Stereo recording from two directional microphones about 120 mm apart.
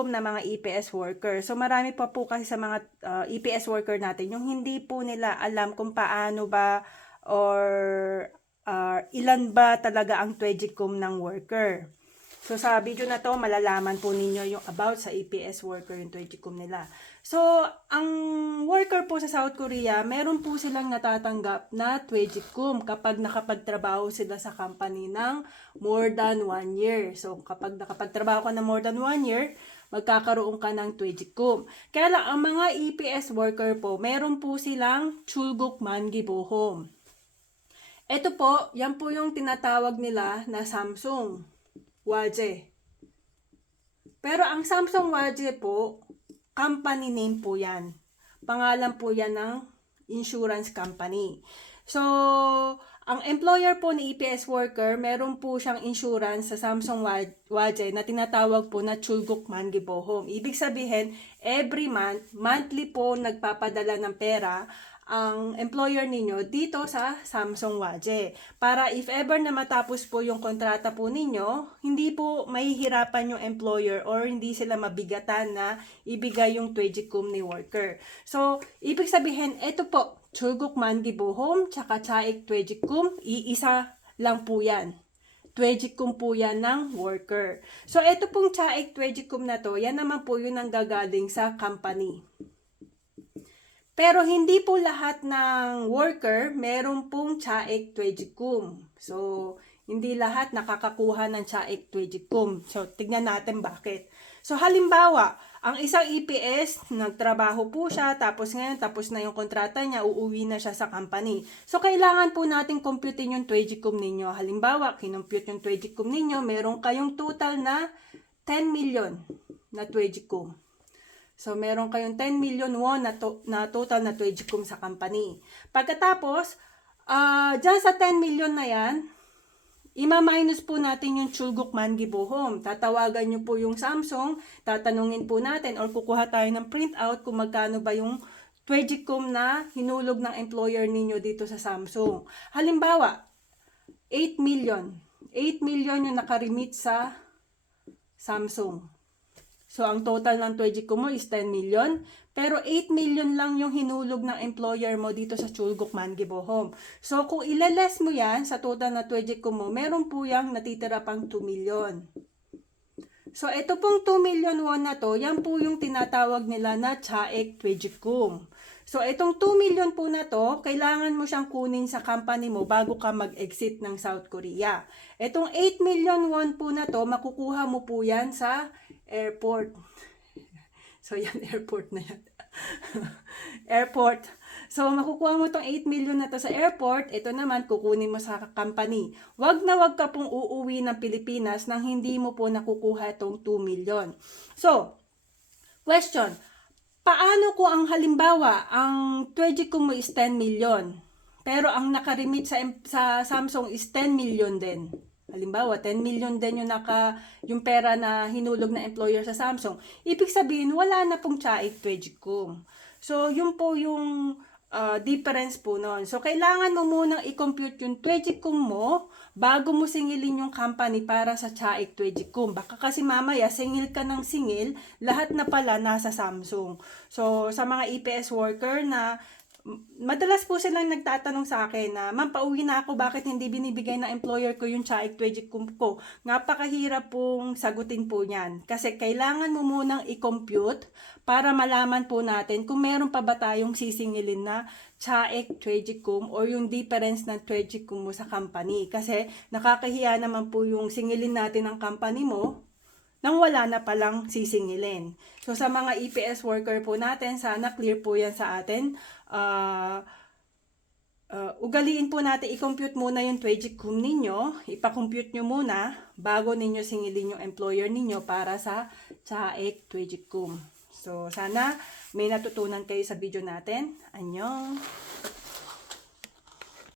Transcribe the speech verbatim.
na mga E P S worker. So marami pa po kasi sa mga uh, E P S worker natin yung hindi po nila alam kung paano ba or uh, ilan ba talaga ang twedgicum ng worker. So sa video na to malalaman po ninyo yung about sa E P S worker, yung twedgicum nila. So ang worker po sa South Korea, meron po silang natatanggap na twedgicum kapag nakapagtrabaho sila sa company ng more than one year. So kapag nakapagtrabaho ka ng more than one year, magkakaroon ka ng twedgicum. Kaya lang, ang mga E P S worker po, meron po silang chulgukman gibohom. Ito po, yan po yung tinatawag nila na Samsung Waje. Pero ang Samsung Waje po, company name po yan. Pangalan po yan ng insurance company. So, ang employer po ni E P S worker, meron po siyang insurance sa Samsung Waje na tinatawag po na chulgukman gibohom. Ibig sabihin, every month, monthly po nagpapadala ng pera ang employer ninyo dito sa Samsung Waje. Para if ever na matapos po yung kontrata po ninyo, hindi po mahihirapan yung employer or hindi sila mabigatan na ibigay yung twedgicum ni worker. So, ibig sabihin, ito po, chulgukman gibohom, tsaka chaik twedgicum, iisa lang po yan. Twedgicum po yan ng worker. So, ito pong chaik twedgicum na to, yan naman po yun ang gagaling sa company. Pero hindi po lahat ng worker meron pong chaik twedgicum. So, hindi lahat nakakakuha ng chaik twedgicum. So, tignan natin bakit. So, halimbawa, ang isang E P S, nagtrabaho po siya, tapos ngayon, tapos na yung kontrata niya, uuwi na siya sa company. So, kailangan po natin computein yung twedgicum ninyo. Halimbawa, kinompute yung twedgicum ninyo, meron kayong total na ten million na twedgicum. So, meron kayong ten million won na, to, na total na twedgicum sa company. Pagkatapos, uh, dyan sa ten million na yan, ima-minus po natin yung chulgukman gibohom. Tatawagan nyo po yung Samsung, tatanungin po natin or kukuha tayo ng printout kung magkano ba yung twedgicum na hinulog ng employer ninyo dito sa Samsung. Halimbawa, eight million. eight million yung nakaremit sa Samsung. So, ang total ng twedgicum mo is ten million. Pero eight million lang yung hinulog ng employer mo dito sa chulgukman gibohom. So, kung ilales mo yan sa total na twedgicum mo, meron po yung natitira pang two million. So, ito pong two million won na to, yan po yung tinatawag nila na chaik twedgicum. So, itong two million po na to, kailangan mo siyang kunin sa company mo bago ka mag-exit ng South Korea. Itong eight million won po na to, makukuha mo po yan sa airport. So, yan, airport na yan. Airport. So, makukuha mo itong eight million na to sa airport. Ito naman, kukunin mo sa company. Wag na wag ka pong uuwi ng Pilipinas nang hindi mo po nakukuha itong two million. So, question. Paano ko ang halimbawa, ang twedgicum mo is ten million, pero ang nakaremit sa, sa Samsung is ten million din. Halimbawa, ten million din yung, naka, yung pera na hinulog na employer sa Samsung. Ibig sabihin, wala na pong chaik twedgicum. So, yun po yung uh, difference po nun. So, kailangan mo munang i-compute yung twedgicum mo bago mo singilin yung company para sa chaik twedgicum. Baka kasi mamaya, singil ka ng singil, lahat na pala nasa Samsung. So, sa mga E P S worker na madalas po silang nagtatanong sa akin na, ma'am, pauwi na ako, bakit hindi binibigay ng employer ko yung chaik twedgicum ko? Napakahirap pong sagutin po niyan. Kasi kailangan mo munang i-compute para malaman po natin kung meron pa ba tayong sisingilin na chaik twedgicum or yung difference ng twedgicum mo sa company. Kasi nakakahiya naman po yung singilin natin ng company mo nang wala na palang sisingilin. So, sa mga E P S worker po natin, sana clear po yan sa atin. Uh, uh, ugaliin po natin, i-compute muna yung twedgicum ninyo, ipa-compute nyo muna bago ninyo singilin yung employer ninyo para sa chaik twedgicum. So, sana may natutunan kayo sa video natin. Annyeong!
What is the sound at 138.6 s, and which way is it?
Speech, 40° right (ahead or behind).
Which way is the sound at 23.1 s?
40° right (ahead or behind).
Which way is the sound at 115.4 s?
35° right (ahead or behind).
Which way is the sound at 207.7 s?
35° right (ahead or behind).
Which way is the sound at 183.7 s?
30° right (ahead or behind).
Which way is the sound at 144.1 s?
35° right (ahead or behind).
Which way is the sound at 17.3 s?
35° right (ahead or behind).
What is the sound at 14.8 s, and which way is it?
Speech, 35° right (ahead or behind).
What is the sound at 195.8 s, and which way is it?
A woman's voice, 40° right (ahead or behind).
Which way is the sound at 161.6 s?
30° right (ahead or behind).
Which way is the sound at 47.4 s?
40° right (ahead or behind).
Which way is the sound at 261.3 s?
40° right (ahead or behind).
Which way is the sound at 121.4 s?
30° right (ahead or behind).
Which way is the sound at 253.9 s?
35° right (ahead or behind).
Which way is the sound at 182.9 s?
30° right (ahead or behind).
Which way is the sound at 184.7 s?
35° right (ahead or behind).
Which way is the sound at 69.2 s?
35° right (ahead or behind).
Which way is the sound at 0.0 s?
20° left (ahead or behind).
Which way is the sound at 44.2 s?
30° right (ahead or behind).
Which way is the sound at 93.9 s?
35° right (ahead or behind).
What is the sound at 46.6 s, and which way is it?
Speech, 30° right (ahead or behind).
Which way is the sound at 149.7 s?
35° right (ahead or behind).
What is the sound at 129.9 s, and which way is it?
Speech, 35° right (ahead or behind).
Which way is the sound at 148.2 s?
30° right (ahead or behind).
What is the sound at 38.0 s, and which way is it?
Speech, 35° right (ahead or behind).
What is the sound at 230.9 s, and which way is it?
Speech, 30° right (ahead or behind).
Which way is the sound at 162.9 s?
25° right (ahead or behind).